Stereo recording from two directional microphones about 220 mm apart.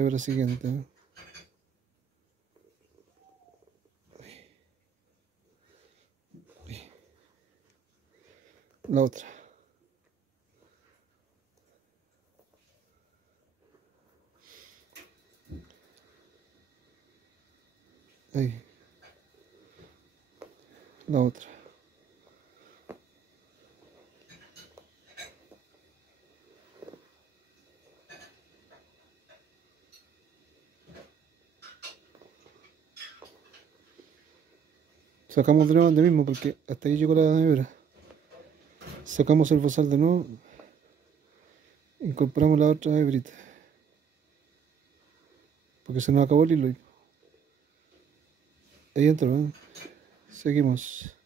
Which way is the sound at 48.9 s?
35° right (ahead or behind).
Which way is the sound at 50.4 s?
35° right (ahead or behind).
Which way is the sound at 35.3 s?
35° right (ahead or behind).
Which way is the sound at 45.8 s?
35° right (ahead or behind).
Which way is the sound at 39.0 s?
35° right (ahead or behind).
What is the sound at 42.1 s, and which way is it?
Speech, 35° right (ahead or behind).